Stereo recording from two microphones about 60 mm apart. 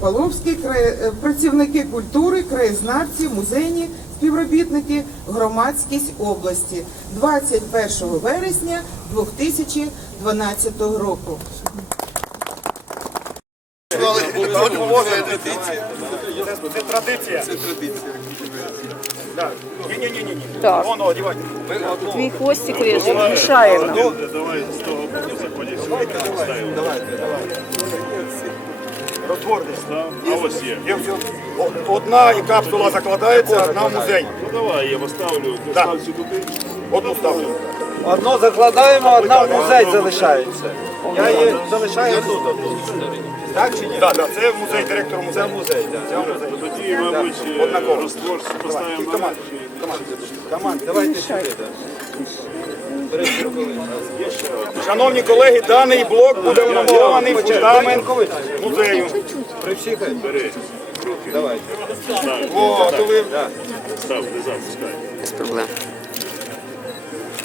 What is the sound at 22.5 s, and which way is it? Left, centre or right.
Speech, left.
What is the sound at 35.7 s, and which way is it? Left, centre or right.
Speech, centre.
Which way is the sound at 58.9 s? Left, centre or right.
Centre.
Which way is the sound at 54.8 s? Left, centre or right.
Centre.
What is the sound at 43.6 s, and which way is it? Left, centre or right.
Speech, centre.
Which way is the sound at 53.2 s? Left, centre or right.
Centre.